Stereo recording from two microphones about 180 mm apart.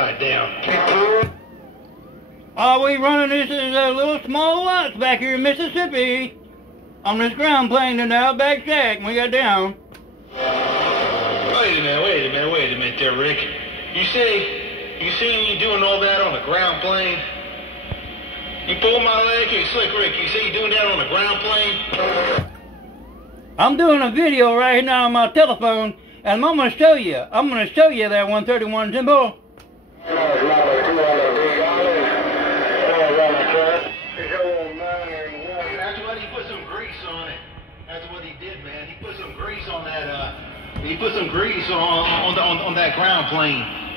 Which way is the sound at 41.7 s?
30° left (ahead or behind).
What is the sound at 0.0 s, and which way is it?
Music, 40° left (ahead or behind).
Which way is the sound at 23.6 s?
10° right (ahead or behind).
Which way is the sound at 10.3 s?
40° left (ahead or behind).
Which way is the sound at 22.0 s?
35° left (ahead or behind).